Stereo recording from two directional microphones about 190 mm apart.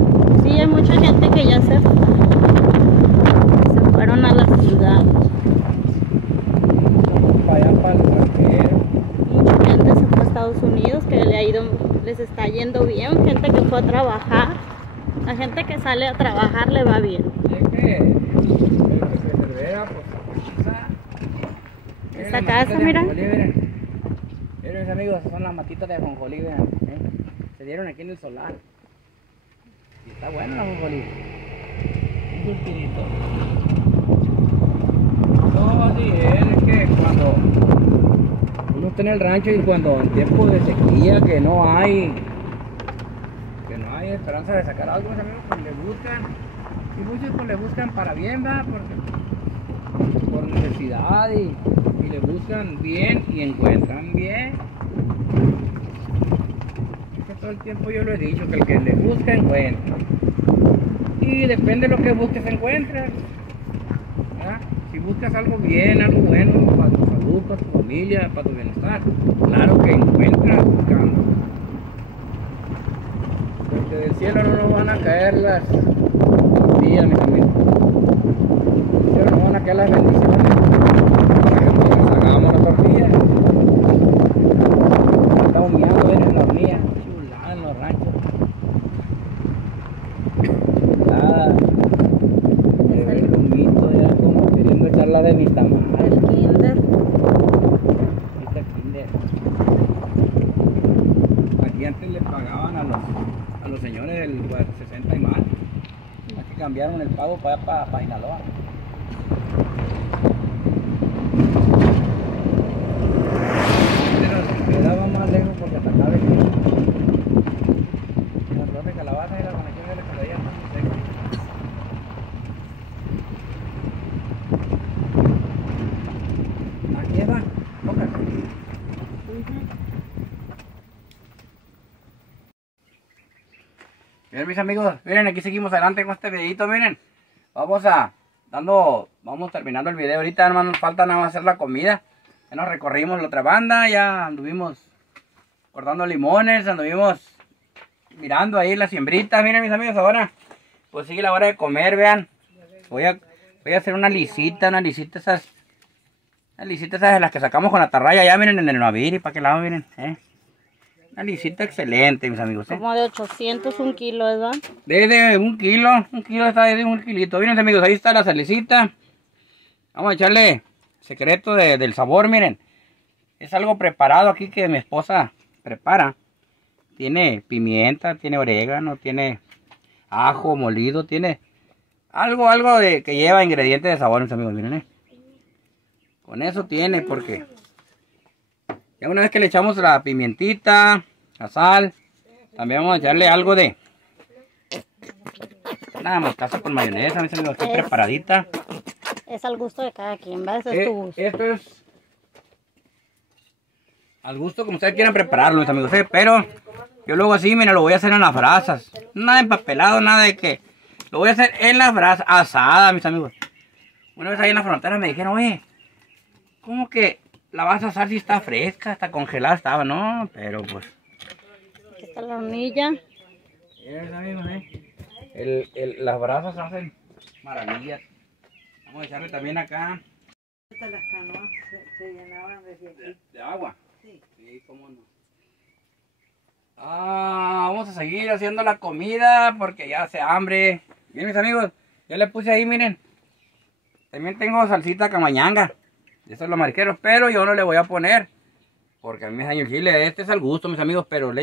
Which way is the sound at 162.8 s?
Centre (ahead or behind).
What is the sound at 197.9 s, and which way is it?
A man's voice, 40° left (ahead or behind).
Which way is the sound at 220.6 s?
10° left (ahead or behind).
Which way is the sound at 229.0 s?
35° right (ahead or behind).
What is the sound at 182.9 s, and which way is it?
Speech, 15° left (ahead or behind).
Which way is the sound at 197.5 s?
Centre (ahead or behind).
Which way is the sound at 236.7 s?
40° right (ahead or behind).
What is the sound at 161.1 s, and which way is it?
Speech, 5° left (ahead or behind).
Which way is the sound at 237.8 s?
15° right (ahead or behind).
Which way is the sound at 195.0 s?
5° left (ahead or behind).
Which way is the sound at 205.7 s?
15° left (ahead or behind).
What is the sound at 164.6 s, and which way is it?
Speech, 50° left (ahead or behind).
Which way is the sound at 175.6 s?
10° left (ahead or behind).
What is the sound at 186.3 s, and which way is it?
Speech, 25° left (ahead or behind).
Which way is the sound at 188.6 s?
50° left (ahead or behind).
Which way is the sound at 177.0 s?
25° left (ahead or behind).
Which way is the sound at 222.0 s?
Centre (ahead or behind).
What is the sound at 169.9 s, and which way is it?
Speech, 25° left (ahead or behind).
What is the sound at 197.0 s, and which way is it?
Speech, 30° left (ahead or behind).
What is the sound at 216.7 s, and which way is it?
Speech, 10° left (ahead or behind).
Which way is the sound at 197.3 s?
15° left (ahead or behind).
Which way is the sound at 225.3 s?
35° left (ahead or behind).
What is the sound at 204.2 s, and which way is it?
Speech, 50° left (ahead or behind).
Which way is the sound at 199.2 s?
5° left (ahead or behind).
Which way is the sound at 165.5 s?
15° left (ahead or behind).